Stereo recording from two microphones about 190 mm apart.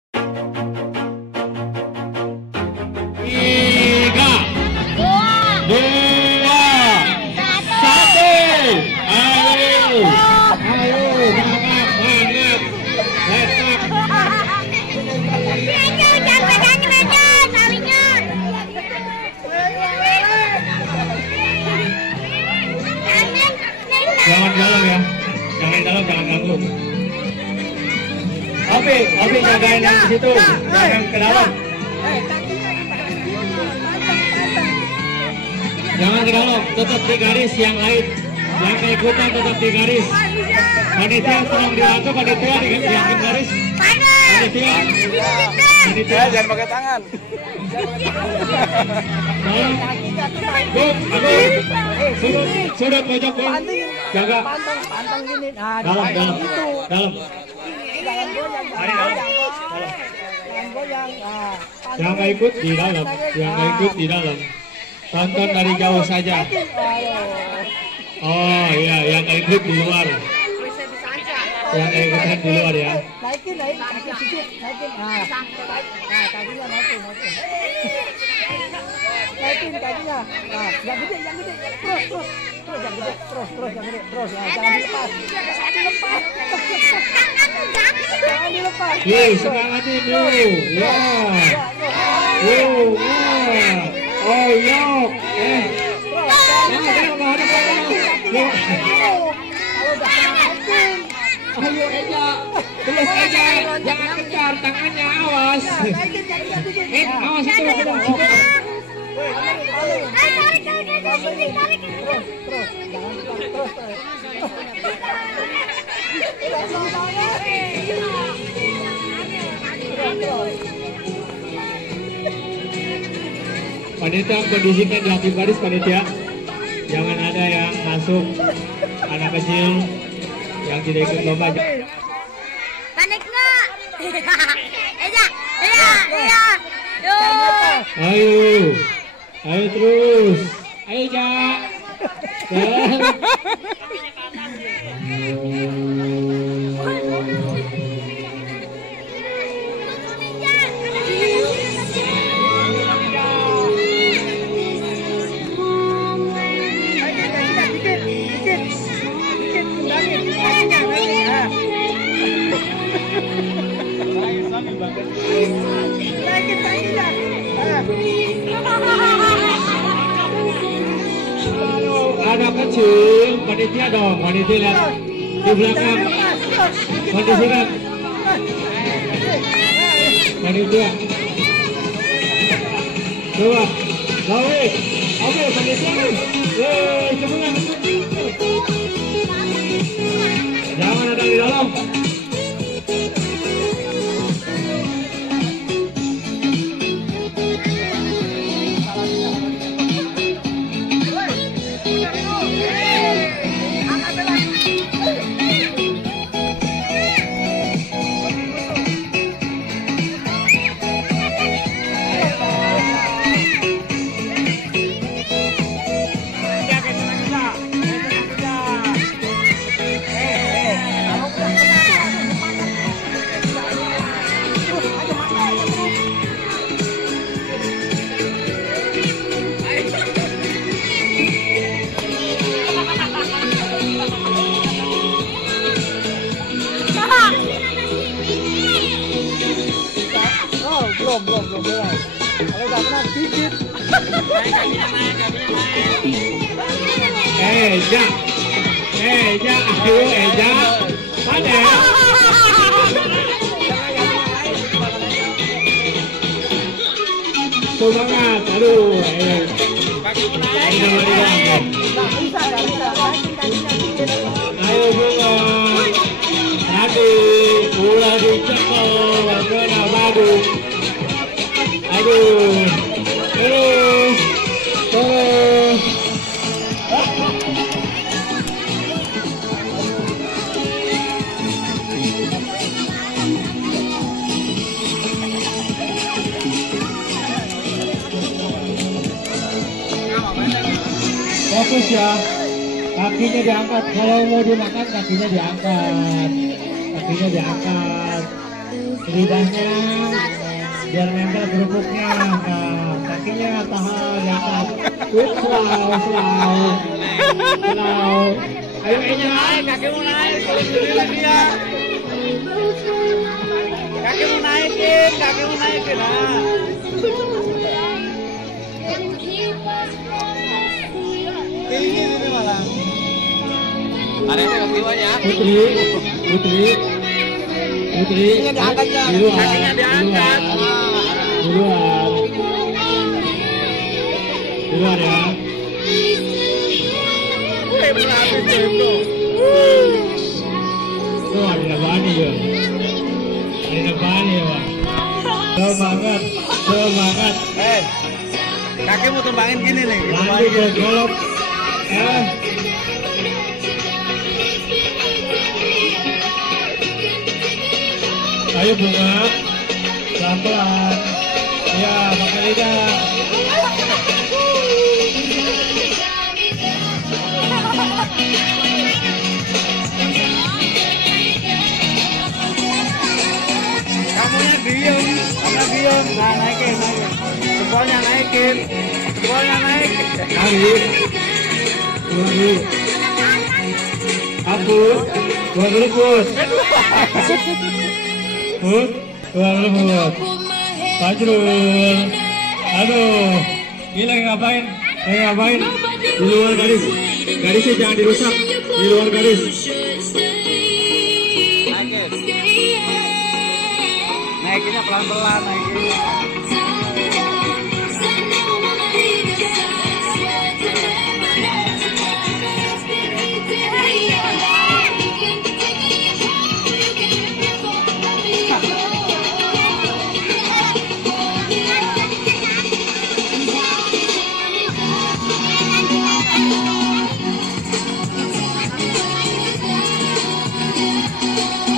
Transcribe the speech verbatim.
Tiga, dua, satu. Ayo, ayo, banget, jangan galak ya, jangan galak, jangan ganggu. Oke, oke, jagain yang di situ, jangan ke dalam. Jangan ke dalam, tetap di garis yang lain. Yang keikutan tetap di garis. Panitia sedang dibantu, panitia di yang garis. Panitia, panitia jangan pakai tangan. Bung, sudut, sudut pojok bung, jaga. Dalam, dalam, dalam. Hari dalam, dalam. Yang nggak ikut di dalam, yang nggak ikut di dalam. Tonton dari jauh saja. Oh iya, yang nggak ikut di luar. Yang nggak ikutan di luar ya. Naikin, naikin, naikin sedikit, naikin. Nah, kakinya naikin, naikin. Naikin kakinya. Nah, yang gede, yang gede. Terus, terus, terus, yang gede, terus, terus, yang gede, terus. Nah, jangan dilepas, jangan dilepas. Jangan dilepas. Yeay, semangatin dulu. Ya. Yo, ya. Oh, yo. Eh. Ayo Eja, terus Eja, jangan kejar tangannya, awas. Eh, awas itu. Panitia kondisikan di akhir baris, panitia. Jangan ada yang masuk anak kecil yang tidak ikut lomba. Panik nggak? Eja, iya, iya. Ayo, ayo terus, ayo Jak. Anak kecil, panitia dong, panitia lihat di belakang, kondisikan, panitia, dua, oke, oke, panitia, eh, coba, jangan ada di dalam. belum belum belum beres. Kalau nggak kena gigit. Eh, Eja, eh, Eja, ayo Eja, ada. Semangat, aduh. Eh. Ayo bunga, nanti ulah dicekal, kena madu. Aduh, terus, terus. Fokus ya, kakinya diangkat. Kalau mau dimakan kakinya diangkat, kakinya diangkat. Lidahnya biar nempel kerupuknya, angkat. Kakinya tahan diangkat. Wih, slow, slow, slow. Ayo Eja, kaki mau naik, lagi ya. Kaki mau naikin, kaki mau naikin ah. Ini ini malah. Ada yang kasih banyak. Putri, Putri, Putri. Kakinya diangkat ya. Kakinya diangkat. Duluan. Duluan ya. Wih, berhabis itu. Tuh ada nabani ya. Ada nabani ya Pak. Semangat, semangat. Eh, kaki mau tumbangin gini nih. Lanjut ya, golok. Eh. Ayo bunga, pelan-pelan. Ya, pakai lidah. Kamunya diem, kamu diem. Nah, naikin, naikin. Jempolnya naikin, jempolnya naikin. Naik. Dulu, hapus, buang dulu pus, pus, buang dulu pus, Fajrul, aduh, ini lagi ngapain, lagi ngapain, di luar garis, garisnya jangan dirusak, di luar garis, naikinnya pelan-pelan, naikinnya.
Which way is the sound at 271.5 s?
55° right (ahead or behind).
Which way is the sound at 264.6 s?
60° right (ahead or behind).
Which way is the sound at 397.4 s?
55° right (ahead or behind).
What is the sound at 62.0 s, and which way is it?
A man's voice, 55° right (ahead or behind).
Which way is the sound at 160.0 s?
60° right (ahead or behind).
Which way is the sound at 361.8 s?
55° right (ahead or behind).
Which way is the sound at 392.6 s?
45° right (ahead or behind).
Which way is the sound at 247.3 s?
65° right (ahead or behind).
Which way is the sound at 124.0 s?
55° right (ahead or behind).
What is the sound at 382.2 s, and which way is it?
Speech, 65° right (ahead or behind).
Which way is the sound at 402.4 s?
50° right (ahead or behind).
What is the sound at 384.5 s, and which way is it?
Music, 60° right (ahead or behind).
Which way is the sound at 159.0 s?
55° right (ahead or behind).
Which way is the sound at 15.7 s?
35° left (ahead or behind).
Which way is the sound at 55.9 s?
55° right (ahead or behind).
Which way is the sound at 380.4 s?
65° right (ahead or behind).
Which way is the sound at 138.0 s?
60° right (ahead or behind).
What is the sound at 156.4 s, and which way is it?
Music, 60° right (ahead or behind).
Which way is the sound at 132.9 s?
20° right (ahead or behind).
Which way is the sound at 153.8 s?
65° right (ahead or behind).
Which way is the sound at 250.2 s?
60° right (ahead or behind).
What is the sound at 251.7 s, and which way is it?
Music, 30° right (ahead or behind).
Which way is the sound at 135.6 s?
20° right (ahead or behind).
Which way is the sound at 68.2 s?
55° right (ahead or behind).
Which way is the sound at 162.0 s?
40° right (ahead or behind).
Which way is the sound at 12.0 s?
65° right (ahead or behind).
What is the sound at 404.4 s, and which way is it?
Speech, 50° left (ahead or behind).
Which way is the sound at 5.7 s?
75° right (ahead or behind).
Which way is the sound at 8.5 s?
90° right.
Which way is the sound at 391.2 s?
40° right (ahead or behind).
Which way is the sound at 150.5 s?
45° right (ahead or behind).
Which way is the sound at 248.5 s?
60° right (ahead or behind).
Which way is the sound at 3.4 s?
55° right (ahead or behind).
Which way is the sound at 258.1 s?
60° right (ahead or behind).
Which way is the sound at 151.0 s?
60° right (ahead or behind).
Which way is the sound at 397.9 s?
55° right (ahead or behind).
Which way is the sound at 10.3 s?
30° left (ahead or behind).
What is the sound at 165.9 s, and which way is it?
Music, 60° right (ahead or behind).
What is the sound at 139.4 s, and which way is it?
Speech, 55° right (ahead or behind).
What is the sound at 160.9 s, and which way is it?
Music, 65° right (ahead or behind).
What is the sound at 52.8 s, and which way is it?
A man's voice, 60° right (ahead or behind).